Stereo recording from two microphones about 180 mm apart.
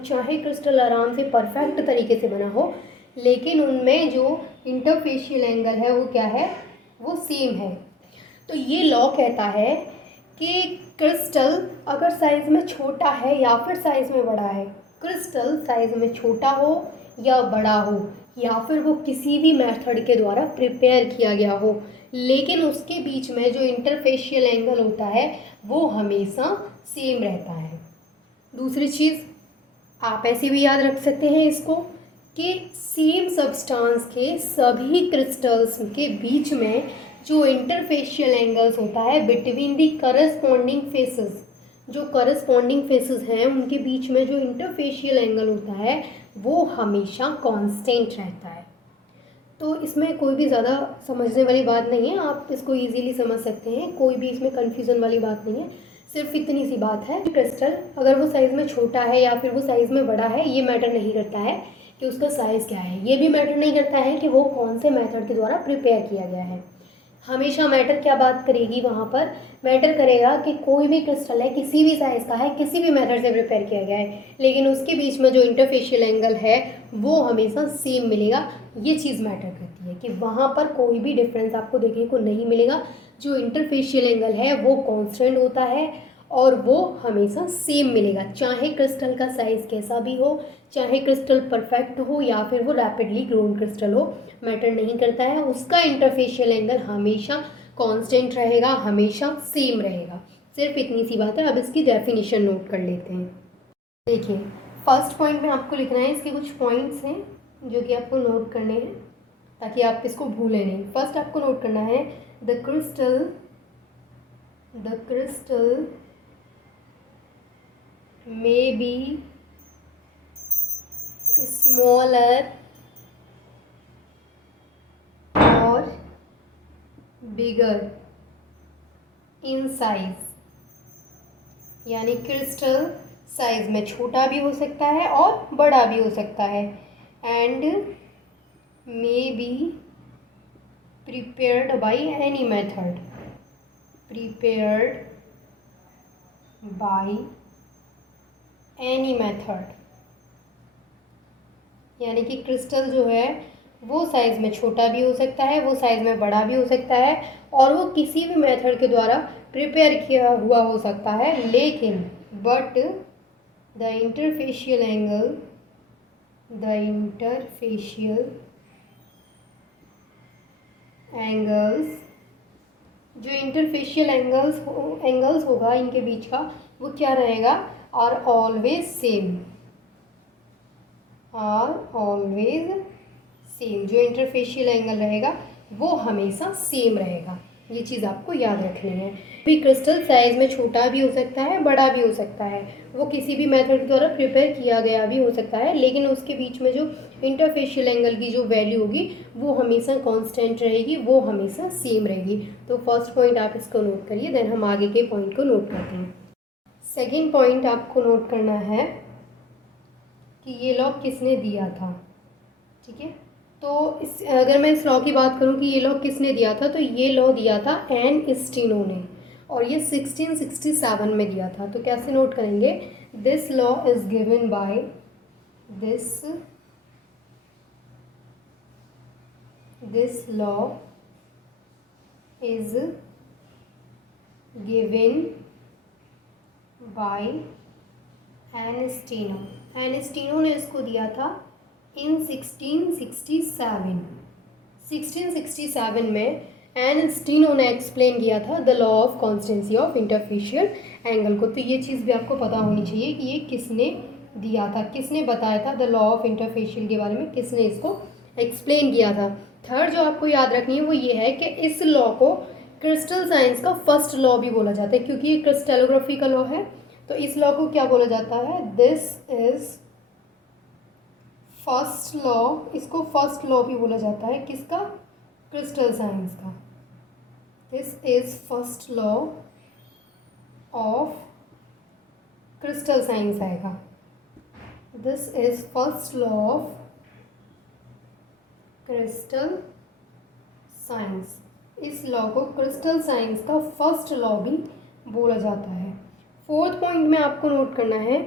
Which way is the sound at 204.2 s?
20° left (ahead or behind).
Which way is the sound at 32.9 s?
25° left (ahead or behind).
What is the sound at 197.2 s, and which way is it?
A woman's voice, 35° left (ahead or behind).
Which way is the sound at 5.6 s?
45° left (ahead or behind).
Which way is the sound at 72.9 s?
30° left (ahead or behind).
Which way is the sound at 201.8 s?
25° left (ahead or behind).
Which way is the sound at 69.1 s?
35° left (ahead or behind).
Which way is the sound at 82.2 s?
25° left (ahead or behind).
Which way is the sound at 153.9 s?
35° left (ahead or behind).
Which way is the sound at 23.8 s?
40° left (ahead or behind).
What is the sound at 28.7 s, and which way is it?
A woman's voice, 30° left (ahead or behind).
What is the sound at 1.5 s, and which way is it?
A woman's voice, 20° left (ahead or behind).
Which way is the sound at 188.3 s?
20° left (ahead or behind).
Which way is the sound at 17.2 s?
40° left (ahead or behind).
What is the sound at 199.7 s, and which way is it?
A woman's voice, 35° left (ahead or behind).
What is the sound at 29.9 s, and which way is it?
A woman's voice, 20° left (ahead or behind).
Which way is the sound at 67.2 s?
35° left (ahead or behind).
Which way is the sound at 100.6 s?
30° left (ahead or behind).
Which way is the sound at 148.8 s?
30° left (ahead or behind).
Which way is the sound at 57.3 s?
40° left (ahead or behind).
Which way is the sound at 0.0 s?
35° left (ahead or behind).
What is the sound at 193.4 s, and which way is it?
A woman's voice, 30° left (ahead or behind).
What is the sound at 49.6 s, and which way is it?
A woman's voice, 30° left (ahead or behind).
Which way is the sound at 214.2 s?
30° left (ahead or behind).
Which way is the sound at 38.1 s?
35° left (ahead or behind).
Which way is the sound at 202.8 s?
35° left (ahead or behind).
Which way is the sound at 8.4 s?
30° left (ahead or behind).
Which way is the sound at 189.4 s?
30° left (ahead or behind).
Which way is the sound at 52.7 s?
35° left (ahead or behind).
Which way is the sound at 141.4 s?
40° left (ahead or behind).